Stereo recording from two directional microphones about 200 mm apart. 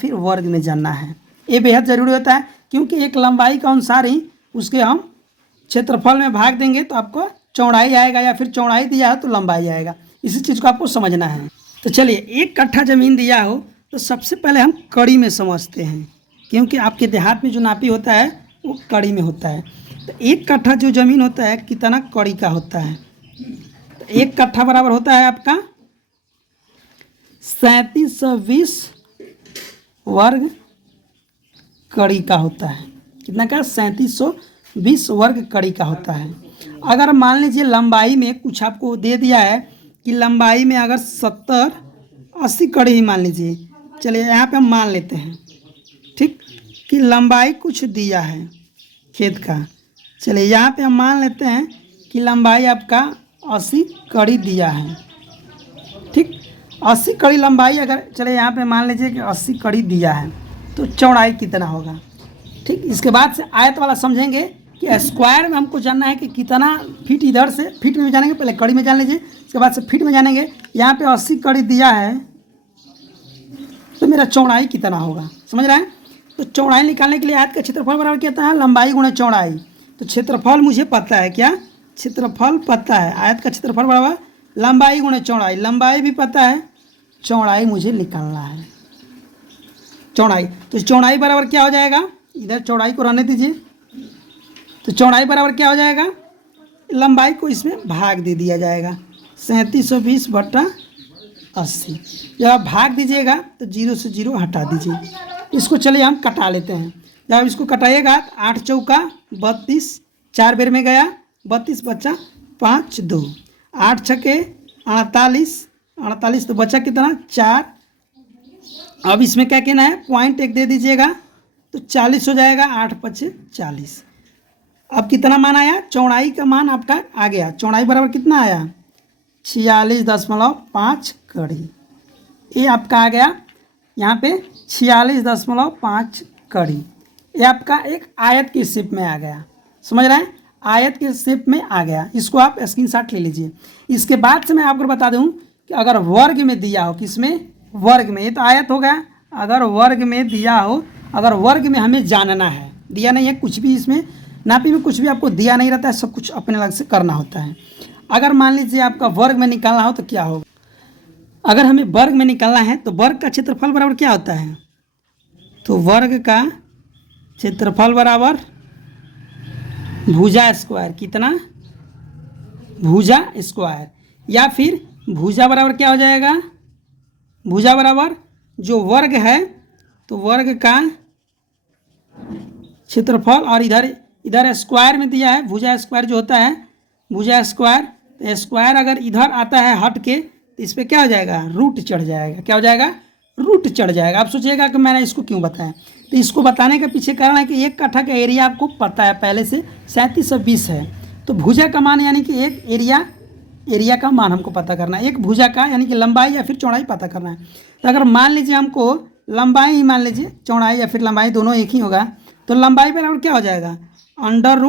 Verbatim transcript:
फिर वर्ग में जानना है। ये बेहद ज़रूरी होता है क्योंकि एक लंबाई के अनुसार ही उसके हम क्षेत्रफल में भाग देंगे तो आपको चौड़ाई आएगा, या फिर चौड़ाई दिया है तो लंबाई आएगा। इसी चीज़ को आपको समझना है। तो चलिए, एक कट्ठा ज़मीन दिया हो तो सबसे पहले हम कड़ी में समझते हैं, क्योंकि आपके देहात में जो नापी होता है वो कड़ी में होता है। तो एक कट्ठा जो ज़मीन होता है कितना कड़ी का होता है, तो एक कट्ठा बराबर होता है आपका सैंतीस सौ बीस वर्ग कड़ी का होता है। कितना का? सैंतीस सौ बीस वर्ग कड़ी का होता है। अगर मान लीजिए लंबाई में कुछ आपको दे दिया है कि लंबाई में अगर सत्तर अस्सी कड़ी ही मान लीजिए, चलिए यहाँ पे हम मान लेते हैं, ठीक, कि लंबाई कुछ दिया है खेत का। चलिए यहाँ पे हम मान लेते हैं कि लंबाई आपका अस्सी कड़ी दिया है, ठीक। अस्सी कड़ी लंबाई अगर, चलिए यहाँ पे मान लीजिए कि अस्सी कड़ी दिया है तो चौड़ाई कितना होगा, ठीक। इसके बाद से आयत वाला समझेंगे कि स्क्वायर में हमको जानना है कि कितना फीट, इधर से फीट में जानेंगे, पहले कड़ी में जान लीजिए, इसके बाद से फीट में जानेंगे। यहाँ पे अस्सी कड़ी दिया है तो मेरा चौड़ाई कितना होगा, समझ रहे हैं। तो चौड़ाई निकालने के लिए आयत का क्षेत्रफल बराबर क्या है, लंबाई गुणा चौड़ाई। तो क्षेत्रफल मुझे पता है, क्या क्षेत्रफल पता है, आयत का क्षेत्रफल बराबर लंबाई गुणा चौड़ाई। लंबाई भी पता है, चौड़ाई मुझे निकालना है, चौड़ाई। तो चौड़ाई बराबर क्या हो जाएगा, इधर चौड़ाई को रहने दीजिए, तो चौड़ाई बराबर क्या हो जाएगा, लंबाई को इसमें भाग दे दिया जाएगा, सैंतीस सौ बीस बट्टा अस्सी। जब आप भाग दीजिएगा तो जीरो से जीरो हटा दीजिए। इसको चलिए हम कटा लेते हैं। जब इसको कटाइएगा तो आठ चौका बत्तीस, चार बेर में गया बत्तीस, बच्चा पाँच दो, आठ छके अड़तालीस, अड़तालीस तो बचा कितना चार। अब इसमें क्या कहना है, पॉइंट एक दे दीजिएगा तो चालीस हो जाएगा, आठ पचे चालीस। अब कितना मान आया, चौड़ाई का मान आपका आ गया। चौड़ाई बराबर कितना आया, छियालीस दशमलव पाँच कड़ी। ये आपका आ गया यहाँ पे छियालीस दशमलव पाँच कड़ी। ये आपका एक आयत की शेप में आ गया, समझ रहे हैं, आयत के शेप में आ गया। इसको आप स्क्रीनशॉट ले लीजिए। इसके बाद से मैं आपको बता दूं कि अगर वर्ग में दिया हो, किसमें, वर्ग में, ये तो आयत हो गया। अगर वर्ग में दिया हो, अगर वर्ग में हमें जानना है, दिया नहीं है कुछ भी, इसमें नापी में कुछ भी आपको दिया नहीं रहता है, सब कुछ अपने अलग से करना होता है। अगर मान लीजिए आपका वर्ग में निकालना हो तो क्या होगा, अगर हमें वर्ग में निकालना है तो वर्ग का क्षेत्रफल बराबर क्या होता है, तो वर्ग का क्षेत्रफल बराबर भुजा स्क्वायर, कितना, भुजा स्क्वायर, या फिर भुजा बराबर क्या हो जाएगा, भुजा बराबर जो वर्ग है तो वर्ग का क्षेत्रफल, और इधर इधर स्क्वायर में दिया है, भुजा स्क्वायर जो होता है, भुजा स्क्वायर, तो स्क्वायर अगर इधर आता है हट के तो इस पर क्या हो जाएगा, रूट चढ़ जाएगा। क्या हो जाएगा, रूट चढ़ जाएगा। आप सोचिएगा कि मैंने इसको क्यों बताया, तो इसको बताने का पीछे कारण है कि एक कट्ठा का एरिया आपको पता है पहले से सैंतीस सौ बीस है, तो भुजा का मान यानी कि एक एरिया एरिया का मान हमको पता करना है, एक भुजा का यानी कि लंबाई या फिर चौड़ाई पता करना है। तो अगर मान लीजिए हमको लंबाई ही मान लीजिए, चौड़ाई या फिर लंबाई दोनों एक ही होगा, तो लंबाई बराबर क्या हो जाएगा, अंडर रूट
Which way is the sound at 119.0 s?
30° right (ahead or behind).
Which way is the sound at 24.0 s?
35° right (ahead or behind).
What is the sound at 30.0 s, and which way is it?
Speech, 25° right (ahead or behind).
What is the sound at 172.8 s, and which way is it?
Speech, 30° right (ahead or behind).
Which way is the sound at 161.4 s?
25° right (ahead or behind).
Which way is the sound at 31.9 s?
25° right (ahead or behind).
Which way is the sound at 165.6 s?
35° right (ahead or behind).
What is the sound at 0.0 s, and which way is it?
A woman's voice, 10° right (ahead or behind).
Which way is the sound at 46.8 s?
35° right (ahead or behind).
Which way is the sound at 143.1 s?
20° right (ahead or behind).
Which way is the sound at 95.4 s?
25° right (ahead or behind).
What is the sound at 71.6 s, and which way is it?
A woman's voice, 15° right (ahead or behind).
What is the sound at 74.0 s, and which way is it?
A woman's voice, 20° right (ahead or behind).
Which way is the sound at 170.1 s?
30° right (ahead or behind).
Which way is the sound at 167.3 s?
35° right (ahead or behind).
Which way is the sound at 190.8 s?
35° right (ahead or behind).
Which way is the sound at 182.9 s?
30° right (ahead or behind).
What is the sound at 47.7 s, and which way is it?
A woman's voice, 40° right (ahead or behind).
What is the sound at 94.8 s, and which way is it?
A woman's voice, 25° right (ahead or behind).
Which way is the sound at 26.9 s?
30° right (ahead or behind).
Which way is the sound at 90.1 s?
30° right (ahead or behind).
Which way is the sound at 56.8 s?
20° right (ahead or behind).